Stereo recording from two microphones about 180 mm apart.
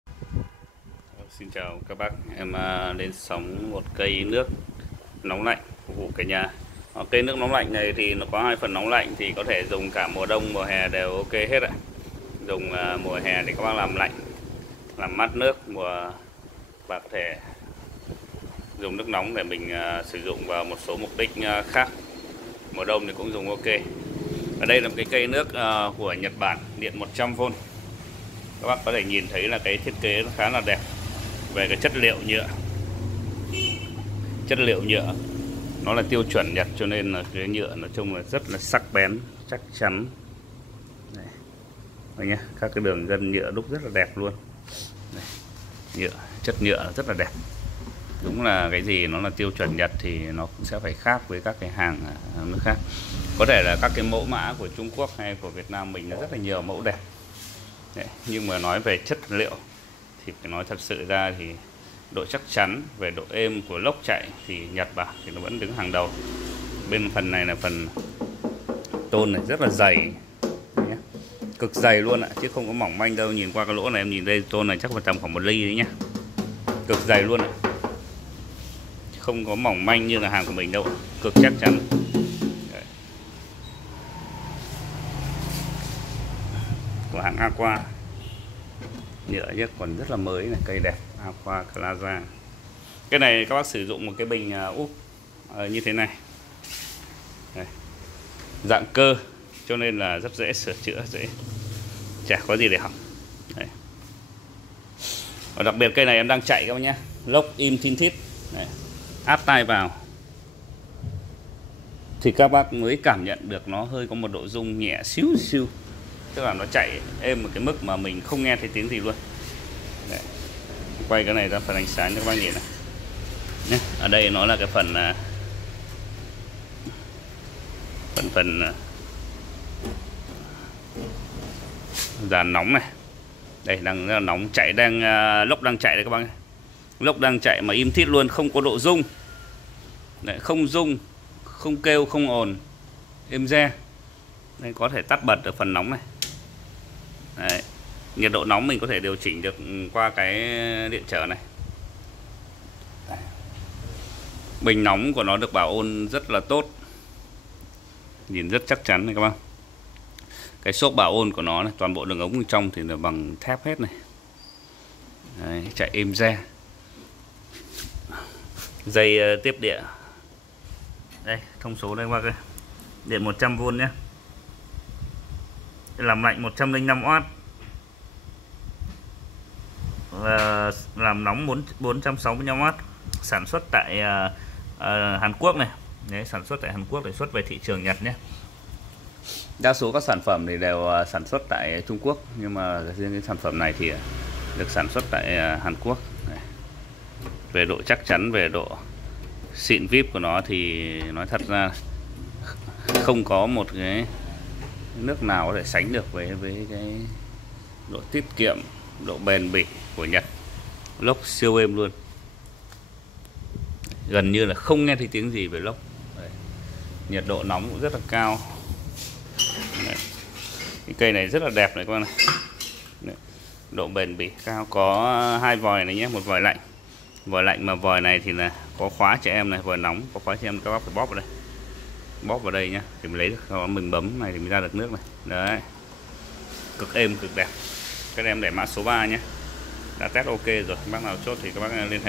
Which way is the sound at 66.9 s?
10° right (ahead or behind).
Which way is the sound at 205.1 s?
15° right (ahead or behind).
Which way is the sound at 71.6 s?
15° right (ahead or behind).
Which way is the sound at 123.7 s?
20° left (ahead or behind).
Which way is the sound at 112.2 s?
25° right (ahead or behind).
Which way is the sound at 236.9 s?
5° right (ahead or behind).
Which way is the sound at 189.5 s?
20° right (ahead or behind).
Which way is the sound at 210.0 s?
Centre (ahead or behind).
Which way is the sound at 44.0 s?
15° right (ahead or behind).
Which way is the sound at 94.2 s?
20° right (ahead or behind).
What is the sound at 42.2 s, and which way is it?
Speech, 15° right (ahead or behind).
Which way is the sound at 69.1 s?
25° right (ahead or behind).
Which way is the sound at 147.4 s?
10° left (ahead or behind).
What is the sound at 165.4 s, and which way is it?
A man's voice, 10° left (ahead or behind).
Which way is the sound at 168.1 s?
5° right (ahead or behind).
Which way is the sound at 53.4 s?
Centre (ahead or behind).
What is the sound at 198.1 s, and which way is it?
Speech, 5° right (ahead or behind).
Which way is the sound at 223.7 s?
Centre (ahead or behind).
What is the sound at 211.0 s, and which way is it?
Speech, 20° left (ahead or behind).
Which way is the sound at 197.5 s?
5° right (ahead or behind).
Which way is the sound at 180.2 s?
15° right (ahead or behind).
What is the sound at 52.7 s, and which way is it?
Speech, 15° left (ahead or behind).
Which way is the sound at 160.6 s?
5° left (ahead or behind).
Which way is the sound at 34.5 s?
Centre (ahead or behind).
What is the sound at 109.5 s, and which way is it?
Speech, centre (ahead or behind).